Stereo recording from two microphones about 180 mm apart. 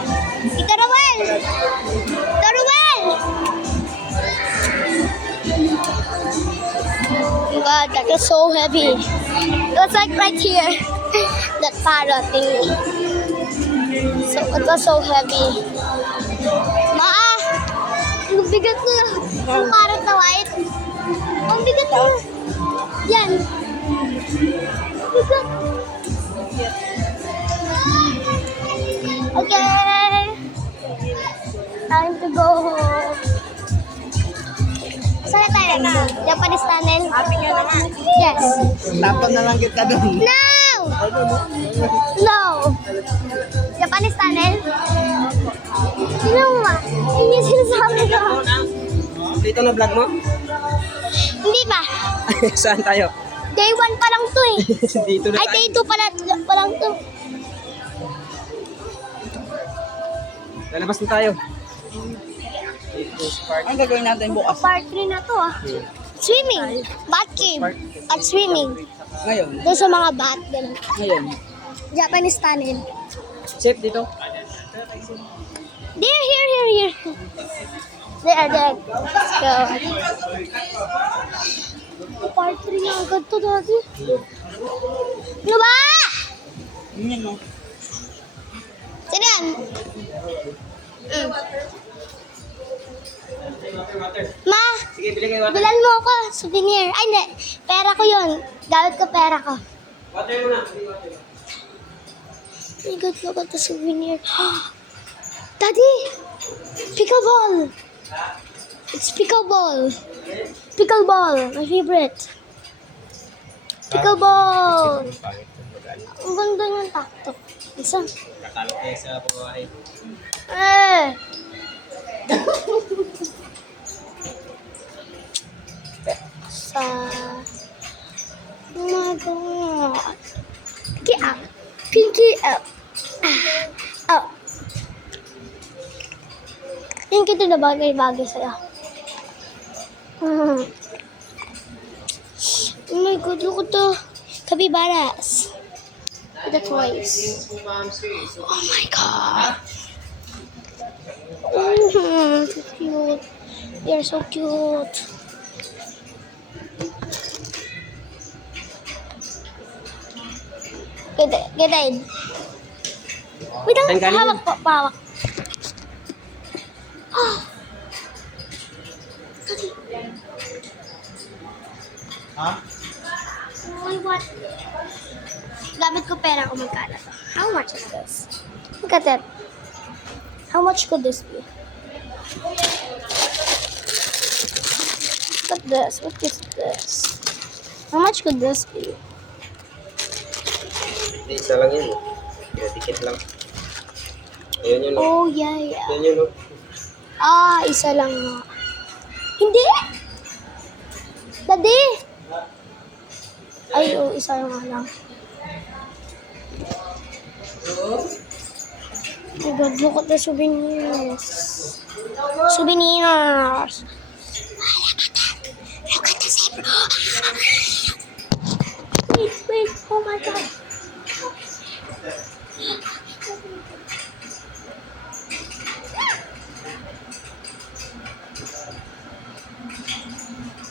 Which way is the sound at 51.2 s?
Centre (ahead or behind).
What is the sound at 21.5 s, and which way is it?
Speech, 25° left (ahead or behind).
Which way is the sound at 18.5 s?
45° left (ahead or behind).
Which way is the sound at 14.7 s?
5° right (ahead or behind).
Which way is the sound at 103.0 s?
10° left (ahead or behind).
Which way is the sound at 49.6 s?
45° left (ahead or behind).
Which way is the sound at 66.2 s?
15° left (ahead or behind).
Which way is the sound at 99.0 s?
20° right (ahead or behind).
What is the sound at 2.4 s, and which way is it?
Children playing, 45° left (ahead or behind).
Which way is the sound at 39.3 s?
35° left (ahead or behind).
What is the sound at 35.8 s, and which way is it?
A child's voice, 15° left (ahead or behind).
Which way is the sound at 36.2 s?
35° left (ahead or behind).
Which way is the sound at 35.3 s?
40° left (ahead or behind).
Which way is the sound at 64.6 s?
10° right (ahead or behind).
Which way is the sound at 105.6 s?
45° left (ahead or behind).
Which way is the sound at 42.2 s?
10° right (ahead or behind).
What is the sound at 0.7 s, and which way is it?
Children playing, 25° left (ahead or behind).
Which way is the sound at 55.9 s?
5° right (ahead or behind).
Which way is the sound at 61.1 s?
5° right (ahead or behind).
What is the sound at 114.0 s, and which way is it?
A woman's voice, 15° left (ahead or behind).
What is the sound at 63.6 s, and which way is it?
Speech, 45° left (ahead or behind).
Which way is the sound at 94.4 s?
15° left (ahead or behind).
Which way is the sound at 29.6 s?
15° left (ahead or behind).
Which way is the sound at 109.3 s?
45° left (ahead or behind).